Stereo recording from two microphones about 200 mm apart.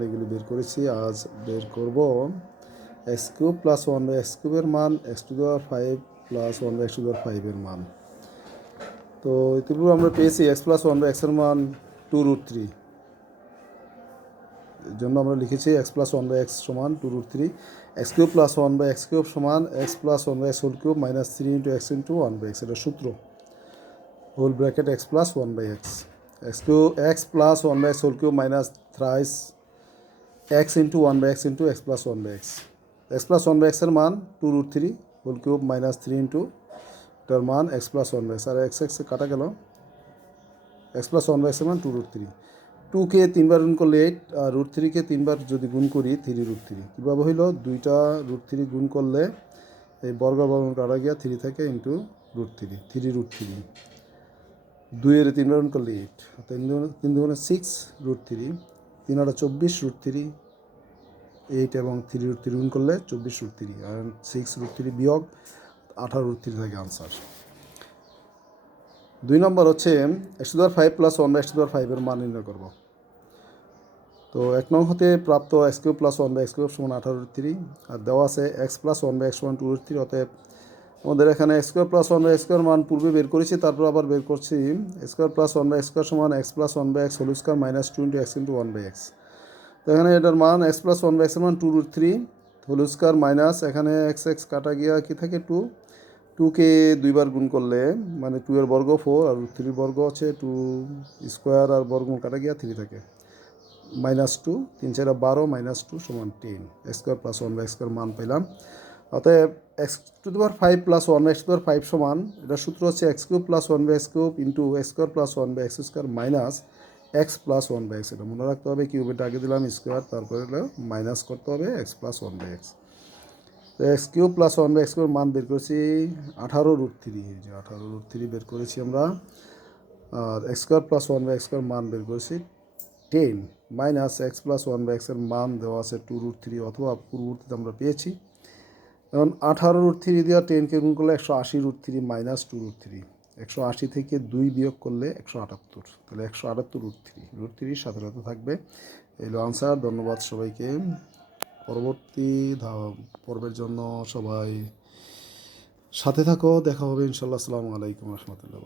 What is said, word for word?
এগুলো বের করেছি। আজ বের করব x cube plus one by x কিউবের মান, x to the power five plus one by x to the পাওয়ার ফাইভের মান। তো ইতিপূর্বে আমরা পেয়েছি এক্স প্লাস ওয়ান বাই এক্সের মান টু রুট থ্রি, এর জন্য আমরা লিখেছি x plus one by x সমান two root three. X cube plus one by x cube সমান x plus one by x whole cube minus three into x into one by x, এটা সূত্র। Whole bracket x plus one by x, x cube x plus one by x whole cube minus thrice x into one by x into x plus one by x. X plus one by এক্সের মান two root three whole cube minus three into এটার মান x plus one by x, R x x কাটা গেল। X plus one by এক্সের মান two root three, টুকে তিনবার গুণ করলে এইট, আর রুট থ্রিকে তিনবার যদি গুণ করি থ্রি রুট থ্রি। কীভাবে হইল? দুইটা রুট থ্রি গুণ করলে এই বর্গ বর্গ কাটা গিয়া থ্রি থাকে into root three, three root three. দুইয়ের তিনবার গুণ করলে এইট, তিন তিন দুগুণে সিক্স রুট থ্রি, তিন আটা চব্বিশ রুট থ্রি, এইট এবং থ্রি রুট থ্রি গুণ করলে চব্বিশ রুট থ্রি, আর সিক্স রুট থ্রি বিয়োগ আঠারো রুট থ্রি থাকে আনসার। দুই নম্বর হচ্ছে x to the power five plus one by x to the পাওয়ার ফাইভের মান নির্ণয় করব। তো এক নং হতে প্রাপ্ত x cube plus one by x cube সমান আঠারো রুট থ্রি, আর দেওয়া আছে x plus one by x সমান টু রুট থ্রি। অতএব আমাদের এখানে x square plus one by x square মান পূর্বে বের করেছি, তারপর আবার বের করছি x square plus one by x square সমান x plus one by x whole square minus two into x into one by x. তো এখানে এটার মান এক্স প্লাস ওয়ান বাই এক্সের মান two root three whole square minus এখানে x x কাটা গিয়া কী থাকে টু, টুকে দুইবার গুণ করলে মানে টু এর বর্গ ফোর, আর রুট থ্রির বর্গ হচ্ছে টু স্কোয়ার, আর বর্গমূল কাটা গিয়া থ্রি থাকে মাইনাস টু, তিন চারা বারো মাইনাস টু সমান ten. X square plus one by x square মান পেলাম। অতএব x to the power five plus one by x to the power five সমান, এটার সূত্র হচ্ছে x cube plus one by x cube into x square plus one by x square minus x plus one by x. এটা মনে রাখতে হবে, কিউবেটা আগে দিলাম স্কোয়ার, তারপরে মাইনাস করতে হবে x plus one by x. তো x cube plus one by x কিউবের মান বের করেছি আঠারো রুট থ্রি, এই যে আঠারো রুট থ্রি বের করেছি আমরা। আর x square plus one by x square মান বের করেছি ten, minus x plus one by এক্সের মান দেওয়া আছে টু রুট থ্রি, অথবা পূর্ববর্তীতে আমরা পেয়েছি। এখন আঠারো রুট থ্রি দেওয়া টেনকে গুণ করলে একশো আশি root three minus two root three, একশো আশি থেকে দুই বিয়োগ করলে একশো আটাত্তর, তাহলে একশো আটাত্তর রুট থ্রি, রুট থ্রির সাথে সাথে থাকবে। এলো আনসার। ধন্যবাদ সবাইকে। পরবর্তী পর্বের জন্য সবাই সাথে থাকো, দেখা হবে ইনশাল্লাহ। আসসালামু আলাইকুম রহমতুল্লাহ।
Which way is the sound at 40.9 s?
10° right (ahead or behind).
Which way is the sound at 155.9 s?
20° right (ahead or behind).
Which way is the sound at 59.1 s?
15° right (ahead or behind).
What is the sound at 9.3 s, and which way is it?
Speech, 15° right (ahead or behind).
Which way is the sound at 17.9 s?
15° right (ahead or behind).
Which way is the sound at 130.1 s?
15° right (ahead or behind).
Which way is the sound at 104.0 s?
10° right (ahead or behind).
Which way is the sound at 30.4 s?
15° right (ahead or behind).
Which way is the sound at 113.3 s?
15° right (ahead or behind).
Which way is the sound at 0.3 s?
15° right (ahead or behind).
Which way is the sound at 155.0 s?
25° right (ahead or behind).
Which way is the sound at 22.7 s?
10° right (ahead or behind).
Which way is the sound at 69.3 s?
15° right (ahead or behind).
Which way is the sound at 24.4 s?
15° right (ahead or behind).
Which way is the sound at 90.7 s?
10° right (ahead or behind).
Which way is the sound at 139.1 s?
10° right (ahead or behind).